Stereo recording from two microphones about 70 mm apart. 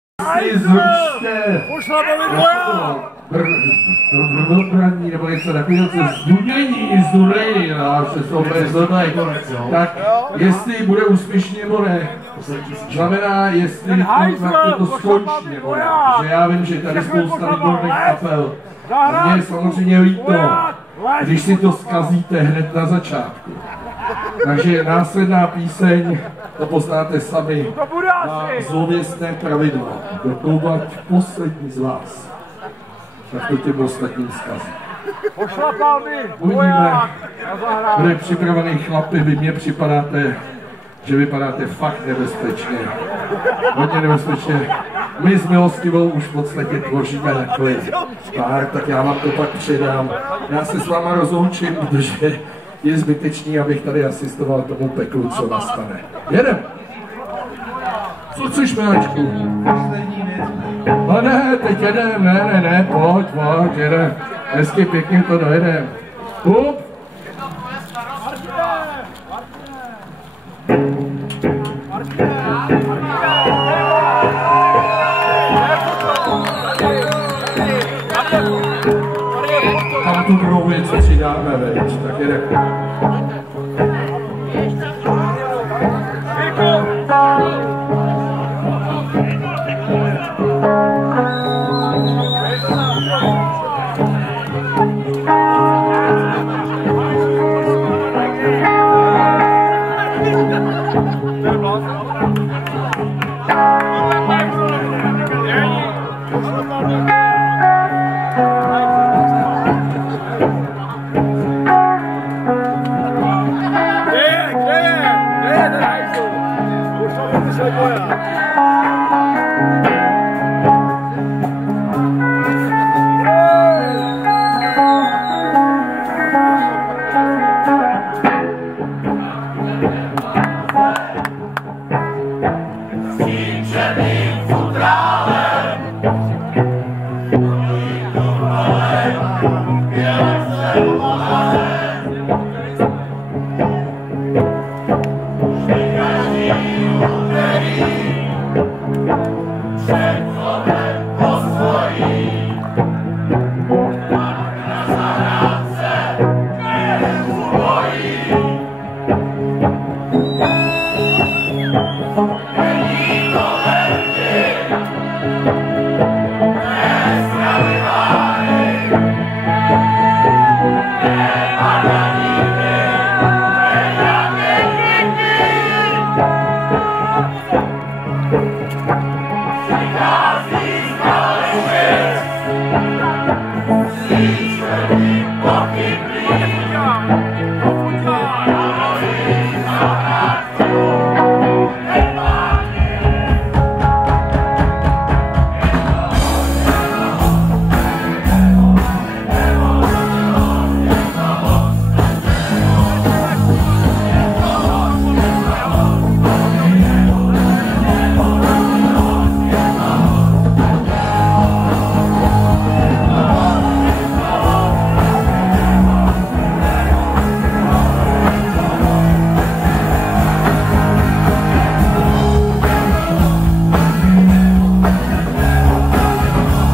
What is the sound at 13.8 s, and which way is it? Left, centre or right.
A man's voice, left.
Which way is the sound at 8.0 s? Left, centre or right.
Right.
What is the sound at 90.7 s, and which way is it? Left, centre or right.
Music, centre.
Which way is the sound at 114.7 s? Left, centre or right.
Left.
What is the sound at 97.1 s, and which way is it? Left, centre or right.
Music, centre.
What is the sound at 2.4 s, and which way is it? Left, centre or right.
A man's voice, left.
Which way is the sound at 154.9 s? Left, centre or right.
Centre.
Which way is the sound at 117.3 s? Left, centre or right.
Centre.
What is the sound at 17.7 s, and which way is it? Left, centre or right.
A man's voice, centre.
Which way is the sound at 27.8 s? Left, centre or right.
Centre.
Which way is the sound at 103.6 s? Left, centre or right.
Centre.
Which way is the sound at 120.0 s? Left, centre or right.
Centre.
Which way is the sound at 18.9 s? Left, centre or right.
Left.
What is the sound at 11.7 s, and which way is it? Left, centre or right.
A man's voice, centre.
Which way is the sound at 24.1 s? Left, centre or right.
Centre.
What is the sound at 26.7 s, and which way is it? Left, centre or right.
Speech, right.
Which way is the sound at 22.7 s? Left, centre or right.
Centre.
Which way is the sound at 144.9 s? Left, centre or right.
Centre.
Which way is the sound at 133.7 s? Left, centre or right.
Centre.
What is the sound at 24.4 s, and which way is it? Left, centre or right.
A man's voice, centre.